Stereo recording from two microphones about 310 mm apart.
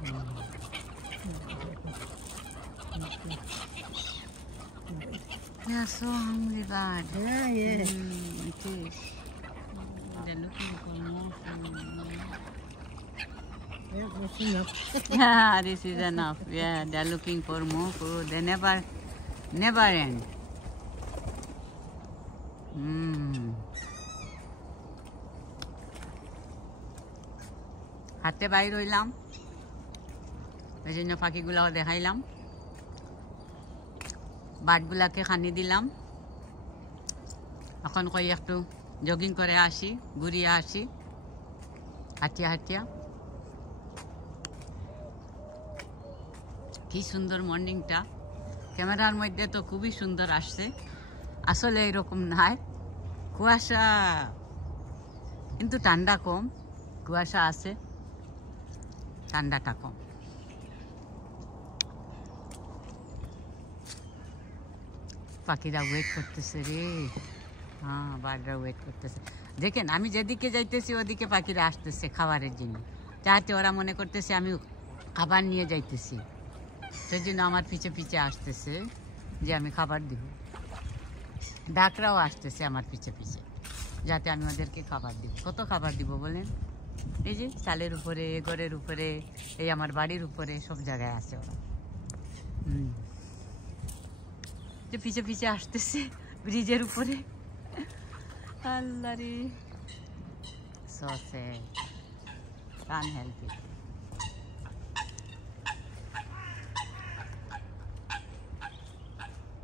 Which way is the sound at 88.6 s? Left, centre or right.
Centre.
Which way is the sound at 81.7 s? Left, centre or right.
Centre.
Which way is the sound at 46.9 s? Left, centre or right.
Centre.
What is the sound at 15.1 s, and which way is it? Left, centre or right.
Speech, centre.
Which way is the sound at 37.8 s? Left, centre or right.
Centre.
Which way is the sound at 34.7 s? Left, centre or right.
Centre.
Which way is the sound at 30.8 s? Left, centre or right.
Centre.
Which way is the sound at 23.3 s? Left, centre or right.
Right.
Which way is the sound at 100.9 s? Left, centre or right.
Centre.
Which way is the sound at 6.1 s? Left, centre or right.
Centre.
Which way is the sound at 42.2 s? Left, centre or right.
Centre.